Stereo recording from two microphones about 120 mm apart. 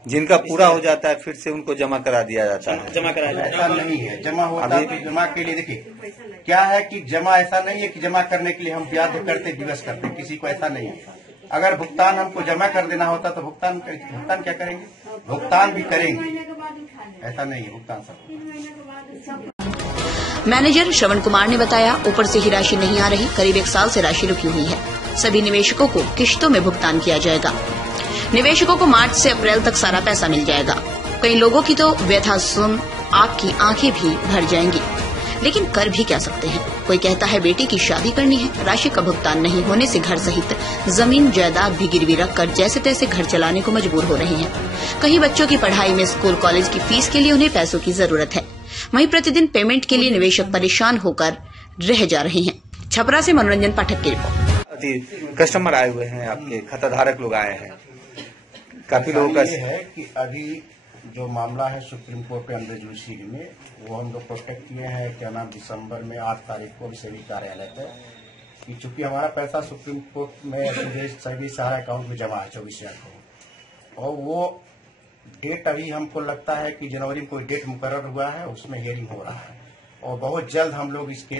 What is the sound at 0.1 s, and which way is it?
A man's voice, centre (ahead or behind).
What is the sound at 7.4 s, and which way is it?
Speech, 40° left (ahead or behind).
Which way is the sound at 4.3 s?
Centre (ahead or behind).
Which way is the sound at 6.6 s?
Centre (ahead or behind).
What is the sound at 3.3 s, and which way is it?
A man's voice, 40° left (ahead or behind).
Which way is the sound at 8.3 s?
Centre (ahead or behind).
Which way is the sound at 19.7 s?
Centre (ahead or behind).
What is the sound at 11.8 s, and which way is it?
A man's voice, centre (ahead or behind).